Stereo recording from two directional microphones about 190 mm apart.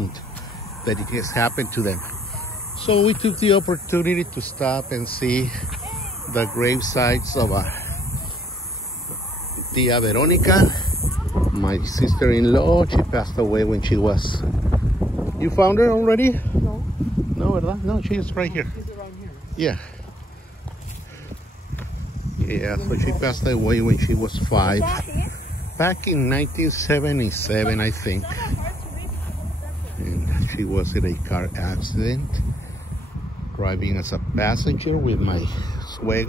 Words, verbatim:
that it has happened to them. So we took the opportunity to stop and see the grave sites of uh, Tia Veronica, my sister-in-law. She passed away when she was... You found her already? No. No, ¿verdad? No, she's right here. She's around here. Yeah. Yeah, so she passed away when she was five. Back in nineteen seventy-seven, I think. And she was in a car accident, driving as a passenger with my suegra.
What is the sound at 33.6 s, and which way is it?
Speech, 20° left (ahead or behind).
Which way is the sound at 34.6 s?
30° left (ahead or behind).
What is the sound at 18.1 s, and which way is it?
Speech, 5° left (ahead or behind).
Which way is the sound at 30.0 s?
10° left (ahead or behind).